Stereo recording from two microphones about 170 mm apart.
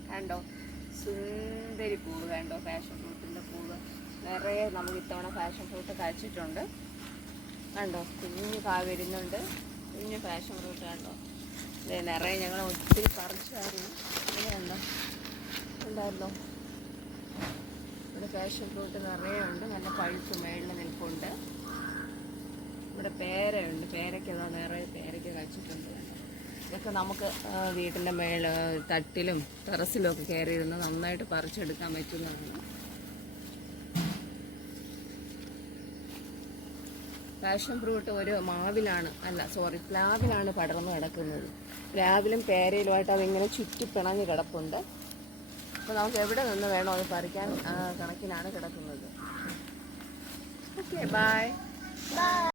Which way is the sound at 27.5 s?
40° left (ahead or behind).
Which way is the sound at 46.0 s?
20° left (ahead or behind).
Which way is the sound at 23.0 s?
35° left (ahead or behind).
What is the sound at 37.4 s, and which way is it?
Speech, 75° left (ahead or behind).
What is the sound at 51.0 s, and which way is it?
Speech, 10° left (ahead or behind).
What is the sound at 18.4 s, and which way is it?
Speech, 50° left (ahead or behind).